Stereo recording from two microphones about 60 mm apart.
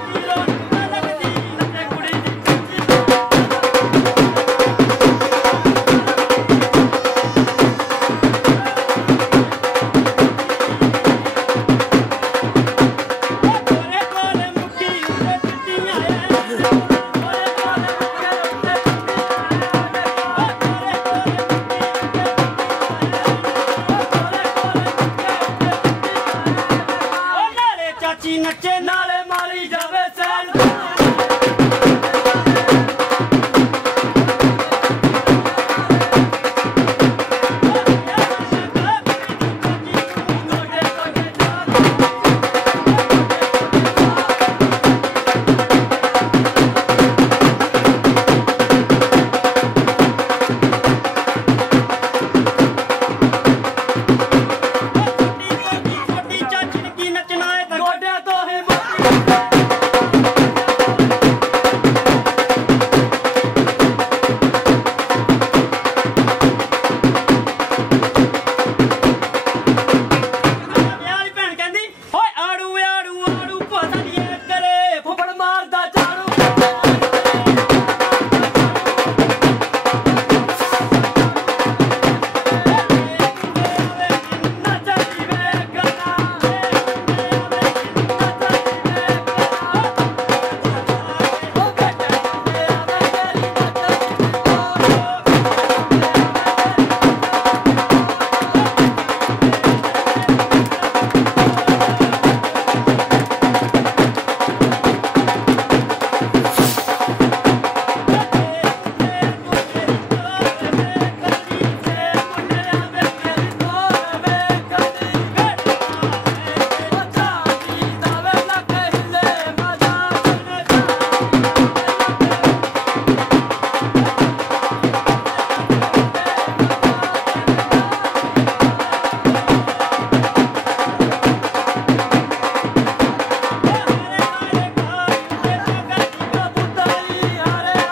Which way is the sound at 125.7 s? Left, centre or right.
Centre.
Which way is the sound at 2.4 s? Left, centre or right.
Left.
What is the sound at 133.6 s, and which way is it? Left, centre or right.
Music, left.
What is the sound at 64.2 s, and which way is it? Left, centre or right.
Music, left.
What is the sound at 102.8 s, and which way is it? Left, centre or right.
Music, left.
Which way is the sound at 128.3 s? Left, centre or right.
Left.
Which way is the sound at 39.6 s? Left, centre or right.
Left.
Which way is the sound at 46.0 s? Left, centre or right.
Left.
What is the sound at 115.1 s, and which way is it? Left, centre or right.
Music, left.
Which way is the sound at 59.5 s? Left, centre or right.
Left.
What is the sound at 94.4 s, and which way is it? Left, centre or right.
Music, left.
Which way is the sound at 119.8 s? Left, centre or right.
Left.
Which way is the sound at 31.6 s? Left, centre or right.
Left.